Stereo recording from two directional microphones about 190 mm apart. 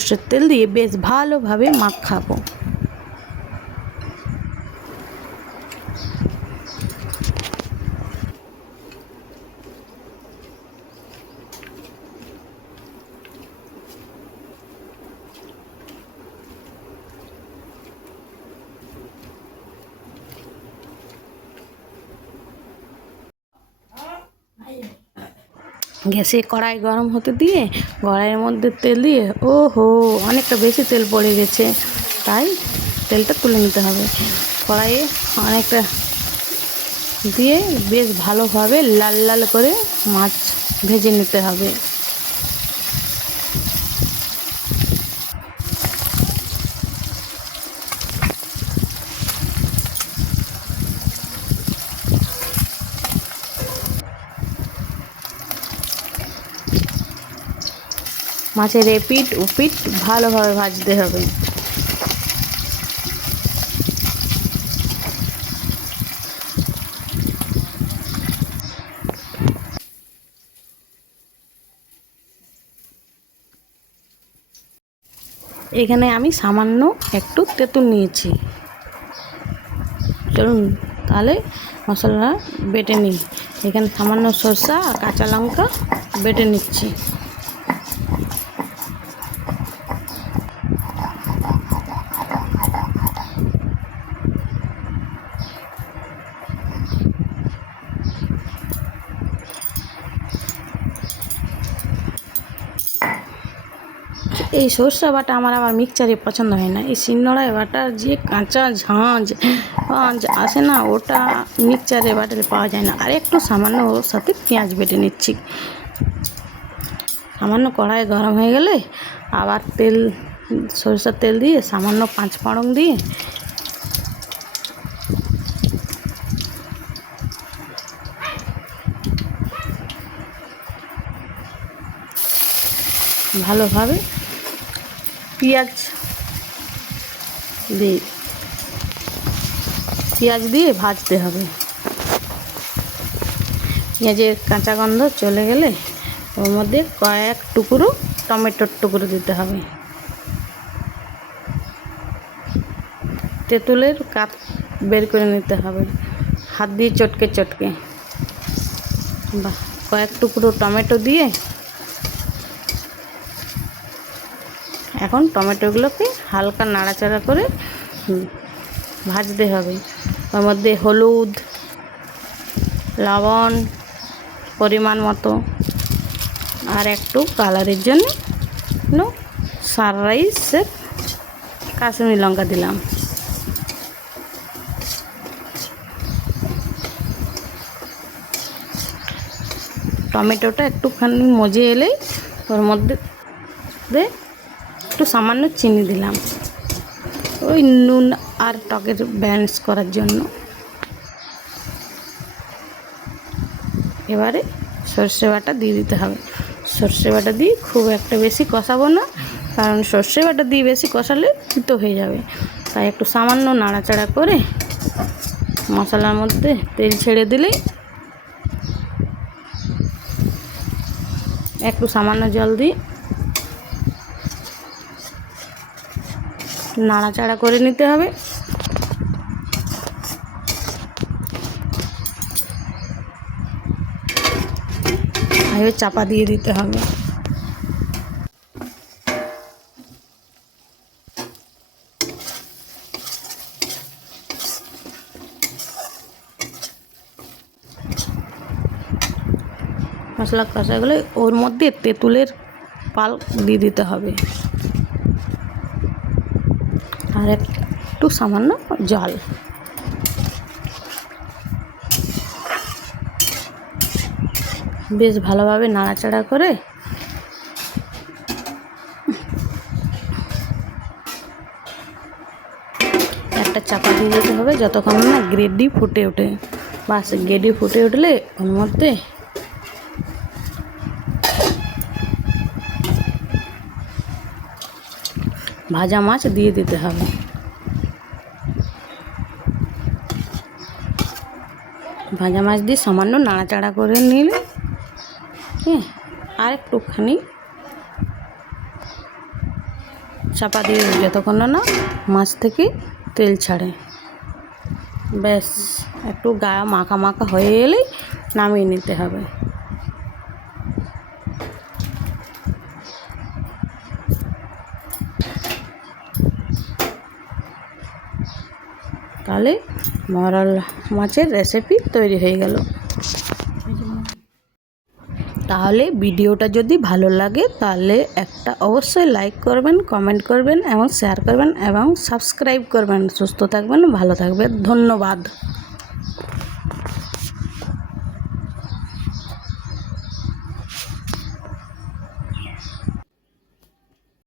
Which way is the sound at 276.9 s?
20° right (ahead or behind).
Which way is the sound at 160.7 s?
20° right (ahead or behind).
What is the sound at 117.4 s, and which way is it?
Speech, 20° right (ahead or behind).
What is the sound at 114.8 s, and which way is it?
Speech, 30° right (ahead or behind).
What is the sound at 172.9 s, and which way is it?
Speech, 15° right (ahead or behind).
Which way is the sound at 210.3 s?
30° right (ahead or behind).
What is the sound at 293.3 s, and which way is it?
Speech, 40° right (ahead or behind).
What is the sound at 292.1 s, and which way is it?
A woman's voice, 20° right (ahead or behind).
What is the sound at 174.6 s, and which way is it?
Speech, 10° right (ahead or behind).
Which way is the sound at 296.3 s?
25° right (ahead or behind).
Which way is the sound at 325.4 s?
30° right (ahead or behind).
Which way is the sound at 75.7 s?
30° right (ahead or behind).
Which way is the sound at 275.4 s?
35° right (ahead or behind).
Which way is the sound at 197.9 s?
20° right (ahead or behind).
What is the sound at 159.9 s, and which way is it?
Speech, 25° right (ahead or behind).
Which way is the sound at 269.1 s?
15° right (ahead or behind).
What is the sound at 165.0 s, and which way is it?
Speech, 15° right (ahead or behind).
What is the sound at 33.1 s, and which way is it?
Speech, 30° right (ahead or behind).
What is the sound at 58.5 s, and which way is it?
Speech, 15° right (ahead or behind).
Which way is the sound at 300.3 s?
30° right (ahead or behind).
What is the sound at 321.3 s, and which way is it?
A woman's voice, 15° right (ahead or behind).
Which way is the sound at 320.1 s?
10° right (ahead or behind).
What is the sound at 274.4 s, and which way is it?
Speech, 20° right (ahead or behind).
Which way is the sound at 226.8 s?
20° right (ahead or behind).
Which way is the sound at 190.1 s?
15° right (ahead or behind).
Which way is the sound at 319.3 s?
25° right (ahead or behind).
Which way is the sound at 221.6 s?
10° right (ahead or behind).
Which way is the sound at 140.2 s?
20° right (ahead or behind).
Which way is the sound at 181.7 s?
10° right (ahead or behind).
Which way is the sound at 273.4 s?
25° right (ahead or behind).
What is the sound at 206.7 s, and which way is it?
Speech, 15° right (ahead or behind).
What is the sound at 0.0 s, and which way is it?
Speech, 35° right (ahead or behind).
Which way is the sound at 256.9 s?
20° right (ahead or behind).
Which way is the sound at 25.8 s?
35° right (ahead or behind).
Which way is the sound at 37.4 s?
25° right (ahead or behind).